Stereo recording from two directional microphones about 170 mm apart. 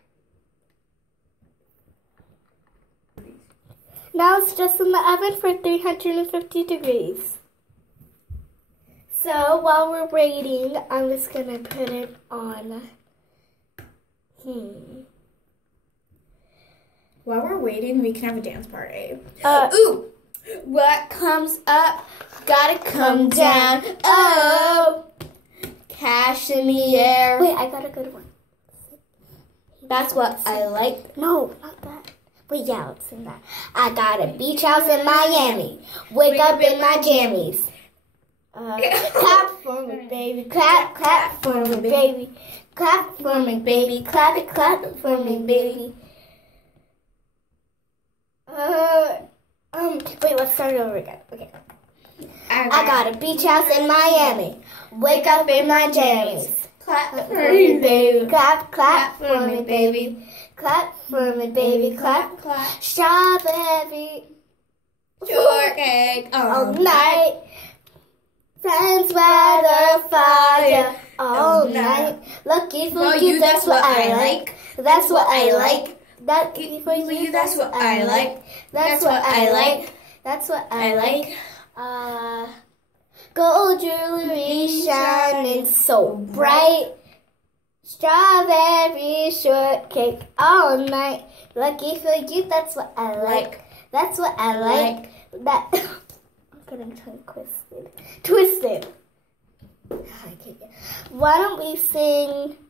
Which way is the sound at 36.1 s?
25° right (ahead or behind).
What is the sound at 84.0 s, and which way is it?
Child singing, 5° right (ahead or behind).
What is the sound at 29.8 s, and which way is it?
A woman's voice, 15° left (ahead or behind).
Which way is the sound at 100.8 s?
20° right (ahead or behind).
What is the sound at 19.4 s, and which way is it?
Child singing, 10° right (ahead or behind).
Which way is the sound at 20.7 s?
30° left (ahead or behind).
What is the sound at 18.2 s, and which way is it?
A woman's voice, 65° left (ahead or behind).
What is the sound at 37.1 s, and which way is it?
A child's voice, 40° right (ahead or behind).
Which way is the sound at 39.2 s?
40° right (ahead or behind).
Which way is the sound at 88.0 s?
20° right (ahead or behind).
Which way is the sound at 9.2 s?
5° right (ahead or behind).